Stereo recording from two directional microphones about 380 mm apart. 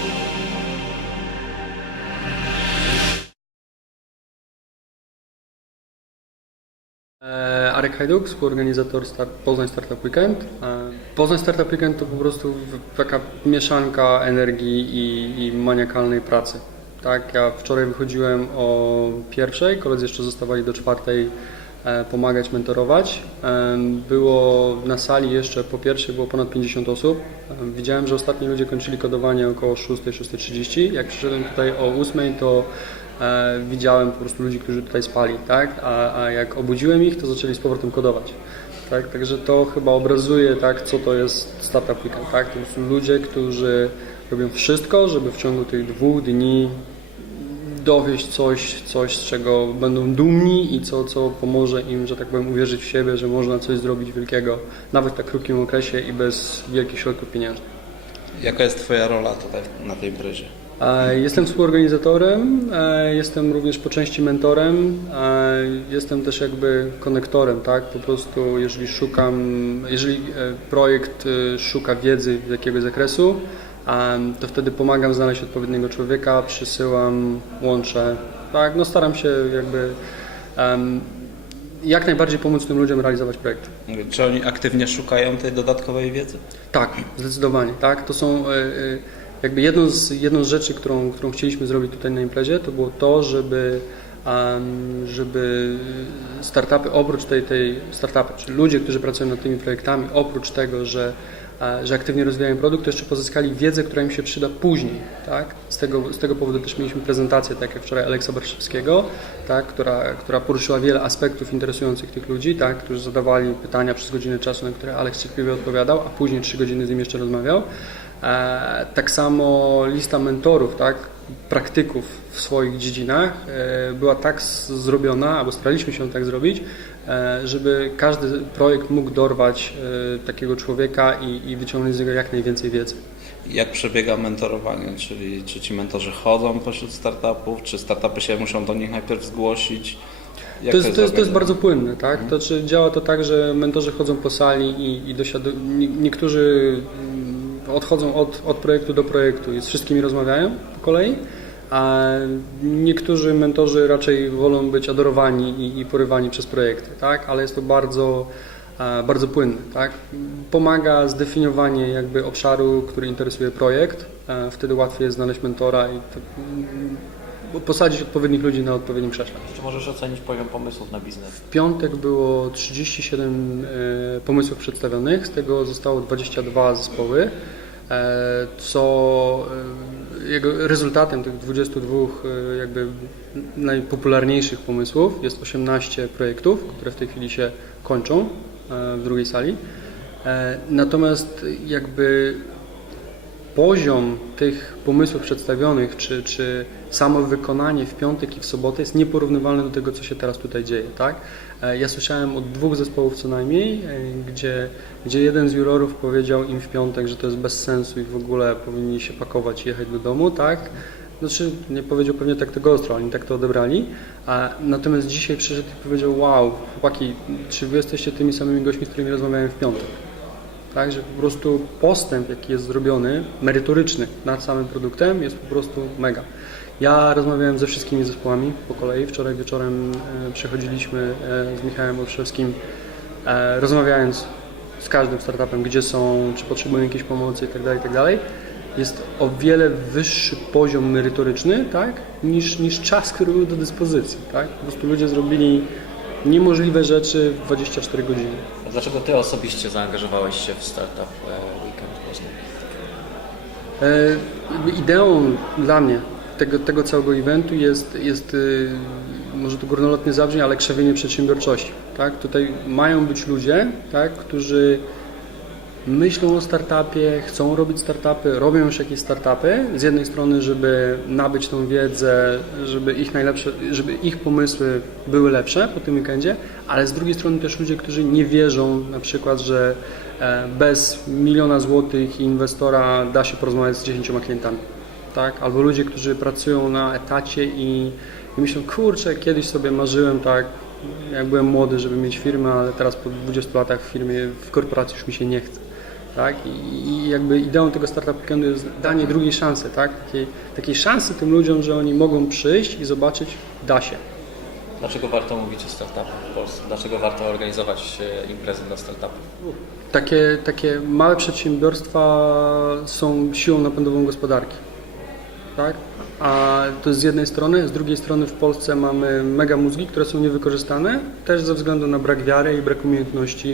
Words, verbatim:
Arek Hajduk, współorganizator Start, Poznań Startup Weekend. Poznań Startup Weekend to po prostu taka mieszanka energii i, i maniakalnej pracy. Tak, ja wczoraj wychodziłem o pierwszej, koledzy jeszcze zostawali do czwartej pomagać, mentorować. Było na sali jeszcze po pierwszej było ponad pięćdziesiąt osób. Widziałem, że ostatni ludzie kończyli kodowanie około szóstej, szóstej trzydzieści. Jak przyszedłem tutaj o ósmej, to e, widziałem po prostu ludzi, którzy tutaj spali, tak? A, a jak obudziłem ich, to zaczęli z powrotem kodować. Tak? Także to chyba obrazuje, tak, co to jest Startup Weekend. Tak? To są ludzie, którzy robią wszystko, żeby w ciągu tych dwóch dni dowieść coś, coś, z czego będą dumni i co, co pomoże im, że tak powiem, uwierzyć w siebie, że można coś zrobić wielkiego, nawet w tak krótkim okresie i bez wielkich środków pieniężnych. Jaka jest Twoja rola tutaj na tej imprezie? Jestem współorganizatorem, jestem również po części mentorem, jestem też jakby konektorem, tak? Po prostu jeżeli szukam, jeżeli projekt szuka wiedzy z jakiegoś zakresu, to wtedy pomagam znaleźć odpowiedniego człowieka, przysyłam, łączę, tak, no staram się jakby um, jak najbardziej pomóc tym ludziom realizować projekt. Czy oni aktywnie szukają tej dodatkowej wiedzy? Tak, zdecydowanie, tak, to są jakby jedną z, jedną z rzeczy, którą, którą chcieliśmy zrobić tutaj na imprezie, to było to, żeby um, żeby startupy oprócz tej, tej startupy, czyli ludzie, którzy pracują nad tymi projektami, oprócz tego, że że aktywnie rozwijają produkt, to jeszcze pozyskali wiedzę, która im się przyda później. Tak? Z tego, z tego powodu też mieliśmy prezentację, tak jak wczoraj Aleksa Barszewskiego, tak? która, która poruszyła wiele aspektów interesujących tych ludzi, tak? którzy zadawali pytania przez godzinę czasu, na które Aleks cierpliwie odpowiadał, a później trzy godziny z nim jeszcze rozmawiał. E, tak samo lista mentorów, tak? praktyków w swoich dziedzinach e, była tak zrobiona, albo staraliśmy się tak zrobić, żeby każdy projekt mógł dorwać takiego człowieka i, i wyciągnąć z niego jak najwięcej wiedzy. Jak przebiega mentorowanie? Czyli czy ci mentorzy chodzą pośród startupów, czy startupy się muszą do nich najpierw zgłosić? Jak to, jest, to, jest, to, jest, to jest bardzo płynne, tak? Mhm. To, czy działa to tak, że mentorzy chodzą po sali i, i dosiadu... niektórzy odchodzą od, od projektu do projektu i z wszystkimi rozmawiają po kolei, a niektórzy mentorzy raczej wolą być adorowani i, i porywani przez projekty, tak? Ale jest to bardzo, bardzo płynne, tak? Pomaga zdefiniowanie jakby obszaru, który interesuje projekt, wtedy łatwiej jest znaleźć mentora i to, posadzić odpowiednich ludzi na odpowiednim krześle. Czy możesz ocenić poziom pomysłów na biznes? W piątek było trzydzieści siedem pomysłów przedstawionych, z tego zostało dwadzieścia dwa zespoły. co jego rezultatem tych dwudziestu dwóch jakby najpopularniejszych pomysłów jest osiemnaście projektów, które w tej chwili się kończą w drugiej sali. Natomiast jakby poziom tych pomysłów przedstawionych, czy, czy samo wykonanie w piątek i w sobotę jest nieporównywalne do tego, co się teraz tutaj dzieje, tak? Ja słyszałem od dwóch zespołów co najmniej, gdzie, gdzie jeden z jurorów powiedział im w piątek, że to jest bez sensu i w ogóle powinni się pakować i jechać do domu, tak? Znaczy, nie powiedział pewnie tak tego ostro, oni tak to odebrali, a natomiast dzisiaj przyszedł i powiedział: wow, chłopaki, czy wy jesteście tymi samymi gośćmi, z którymi rozmawiałem w piątek? Tak, że po prostu postęp, jaki jest zrobiony, merytoryczny nad samym produktem, jest po prostu mega. Ja rozmawiałem ze wszystkimi zespołami po kolei. Wczoraj wieczorem e, przychodziliśmy e, z Michałem Olszewskim, e, rozmawiając z każdym startupem, gdzie są, czy potrzebują jakiejś pomocy itd., itd. Jest o wiele wyższy poziom merytoryczny, tak, niż, niż czas, który był do dyspozycji. Tak? Po prostu ludzie zrobili niemożliwe rzeczy w dwadzieścia cztery godziny. A dlaczego Ty osobiście zaangażowałeś się w Startup Weekend Poznań? E, ideą dla mnie tego, tego całego eventu jest, jest y, może to górnolotnie zabrzmi, ale krzewienie przedsiębiorczości. Tak? Tutaj mają być ludzie, tak, którzy myślą o startupie, chcą robić startupy, robią już jakieś startupy. Z jednej strony, żeby nabyć tą wiedzę, żeby ich najlepsze, żeby ich pomysły były lepsze po tym weekendzie, ale z drugiej strony też ludzie, którzy nie wierzą na przykład, że bez miliona złotych i inwestora da się porozmawiać z dziesięcioma klientami. Tak? Albo ludzie, którzy pracują na etacie i, i myślą: kurczę, kiedyś sobie marzyłem, tak, jak byłem młody, żeby mieć firmę, ale teraz po dwudziestu latach w firmie, w korporacji już mi się nie chce. Tak? I, I jakby ideą tego Startup Weekendu jest danie drugiej szansy, tak? takiej, takiej szansy tym ludziom, że oni mogą przyjść i zobaczyć, da się. Dlaczego warto mówić o startupach w Polsce? Dlaczego warto organizować imprezy dla startupów? Takie, takie małe przedsiębiorstwa są siłą napędową gospodarki. Tak? A to jest z jednej strony, z drugiej strony w Polsce mamy mega mózgi, które są niewykorzystane, też ze względu na brak wiary i brak umiejętności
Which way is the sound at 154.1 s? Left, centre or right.
Left.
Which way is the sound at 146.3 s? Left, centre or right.
Left.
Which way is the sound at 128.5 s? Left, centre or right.
Left.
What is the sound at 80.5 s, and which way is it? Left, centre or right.
Speech, left.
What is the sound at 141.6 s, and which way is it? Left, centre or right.
Speech, left.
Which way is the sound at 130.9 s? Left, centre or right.
Left.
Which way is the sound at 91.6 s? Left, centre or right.
Left.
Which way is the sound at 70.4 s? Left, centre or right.
Left.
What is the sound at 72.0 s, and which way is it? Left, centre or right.
A man's voice, centre.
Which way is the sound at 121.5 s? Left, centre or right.
Centre.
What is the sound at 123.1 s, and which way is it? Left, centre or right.
Speech, left.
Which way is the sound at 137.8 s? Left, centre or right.
Centre.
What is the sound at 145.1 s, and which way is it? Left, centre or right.
A man's voice, centre.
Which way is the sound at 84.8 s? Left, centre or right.
Left.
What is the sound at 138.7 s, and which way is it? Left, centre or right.
Speech, left.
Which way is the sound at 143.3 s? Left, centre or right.
Left.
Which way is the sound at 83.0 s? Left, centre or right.
Left.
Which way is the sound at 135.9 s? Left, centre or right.
Left.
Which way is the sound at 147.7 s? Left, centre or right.
Left.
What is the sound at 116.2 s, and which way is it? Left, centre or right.
A man's voice, centre.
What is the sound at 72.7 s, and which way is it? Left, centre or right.
Speech, left.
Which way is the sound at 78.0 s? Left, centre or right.
Left.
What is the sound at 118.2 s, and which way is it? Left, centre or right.
Speech, left.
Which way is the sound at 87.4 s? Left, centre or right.
Left.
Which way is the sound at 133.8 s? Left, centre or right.
Centre.